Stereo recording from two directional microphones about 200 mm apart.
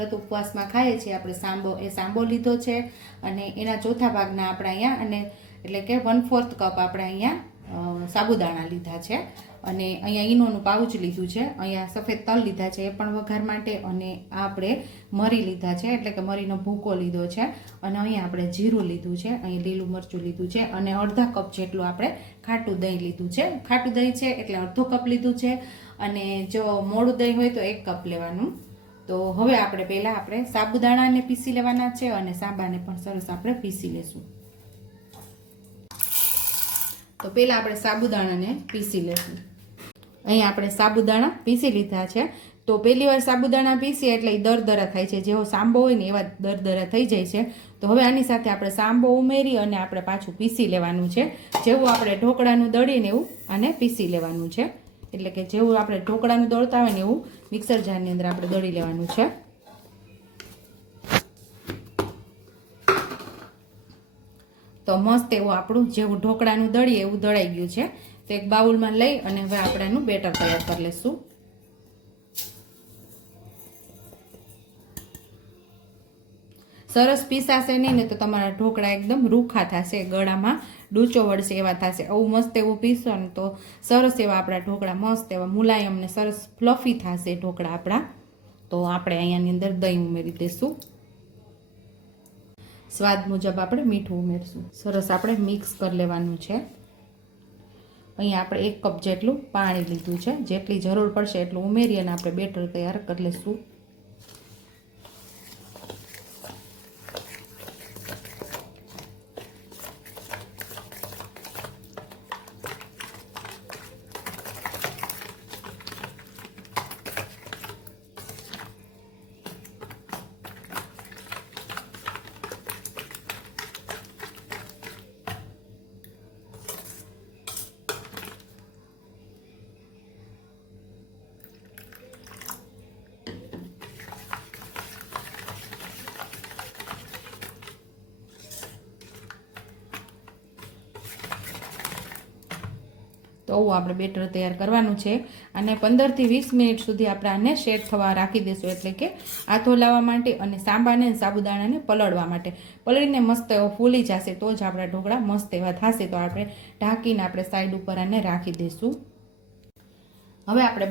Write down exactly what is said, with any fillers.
ઉપવાસમાં ખાઈએ છીએ આપણે સાંબો, એ સાંબો લીધો છે અને એના ચોથા ભાગના આપણે અહીંયા અને એટલે કે વન ફોર્થ કપ આપણે અહીંયા સાબુદાણા લીધા છે અને અહીંયા ઈનોનું પાઉચ લીધું છે, અહીંયા સફેદ તલ લીધા છે એ પણ વઘાર માટે, અને આ આપણે મરી લીધા છે એટલે કે મરીનો ભૂકો લીધો છે, અને અહીંયા આપણે જીરું લીધું છે, અહીં લીલું મરચું લીધું છે, અને અડધા કપ જેટલું આપણે ખાટું દહીં લીધું છે. ખાટું દહીં છે એટલે અડધો કપ લીધું છે, અને જો મોડું દહીં હોય તો એક કપ લેવાનું. તો હવે આપણે પહેલાં આપણે સાબુદાણાને પીસી લેવાના છે અને સાંબાને પણ સરસ આપણે પીસી લેશું. તો પહેલાં આપણે સાબુદાણાને પીસી લેશું. અહીં આપણે સાબુદાણા પીસી લીધા છે. તો પહેલી વાર સાબુદાણા પીસીએ એટલે એ દરદરા થાય છે, જેવો સાંબો હોય ને એવા દરદરા થઈ જાય છે. તો હવે આની સાથે આપણે સાંબો ઉમેરી અને આપણે પાછું પીસી લેવાનું છે. જેવું આપણે ઢોકળાનું દળીને એવું આને પીસી લેવાનું છે, એટલે કે જેવું આપણે ઢોકળાનું દળતા હોય ને એવું મિક્સર જારની અંદર આપણે દળી લેવાનું છે. તો મસ્ત એવું આપણું જેવું ઢોકળાનું દળીએ એવું દળાઈ ગયું છે. તો એક બાઉલમાં લઈ અને હવે આપણે એનું બેટર તૈયાર કરી લઈશું. સરસ પીસાશે નહીં ને તો તમારા ઢોકળા એકદમ રૂખા થશે, ગળામાં ડૂચો વળશે એવા થશે. આવું મસ્ત એવું પીસો ને તો સરસ એવા આપણા ઢોકળા મસ્ત એવા મુલાયમ ને સરસ ફ્લફી થશે ઢોકળા આપણા. તો આપણે અહીંયાની અંદર દહીં ઉમેરી દઈશું. સ્વાદ મુજબ આપણે મીઠું ઉમેરશું. સરસ આપણે મિક્સ કરી લેવાનું છે. અહીંયા આપણે એક કપ જેટલું પાણી લીધું છે, જેટલી જરૂર પડશે એટલું ઉમેરી અને આપણે બેટર તૈયાર કરી લઈશું. તો આવું આપણે બેટર તૈયાર કરવાનું છે અને પંદરથી વીસ મિનિટ સુધી આપણે આને સેટ થવા રાખી દઈશું, એટલે કે આથો લાવવા માટે અને સાંબાને સાબુદાણાને પલળવા માટે. પલળીને મસ્ત એવો ફૂલી જશે તો જ આપણા ઢોકળા મસ્ત એવા થશે. તો આપણે ઢાંકીને આપણે સાઈડ ઉપર આને રાખી દઈશું. હવે આપણે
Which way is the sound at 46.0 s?
40° right (ahead or behind).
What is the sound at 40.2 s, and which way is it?
A woman's voice, 35° right (ahead or behind).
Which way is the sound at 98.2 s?
35° right (ahead or behind).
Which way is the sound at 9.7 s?
45° right (ahead or behind).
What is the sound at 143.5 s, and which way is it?
Speech, 40° right (ahead or behind).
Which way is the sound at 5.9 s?
40° right (ahead or behind).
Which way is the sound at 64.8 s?
40° right (ahead or behind).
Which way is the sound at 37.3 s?
40° right (ahead or behind).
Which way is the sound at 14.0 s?
40° right (ahead or behind).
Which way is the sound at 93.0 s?
40° right (ahead or behind).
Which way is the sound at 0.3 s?
40° right (ahead or behind).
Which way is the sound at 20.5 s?
40° right (ahead or behind).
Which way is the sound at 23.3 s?
45° right (ahead or behind).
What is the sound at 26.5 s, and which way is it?
A woman's voice, 40° right (ahead or behind).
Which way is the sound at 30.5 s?
40° right (ahead or behind).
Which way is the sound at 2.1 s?
40° right (ahead or behind).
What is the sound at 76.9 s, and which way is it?
A woman's voice, 45° right (ahead or behind).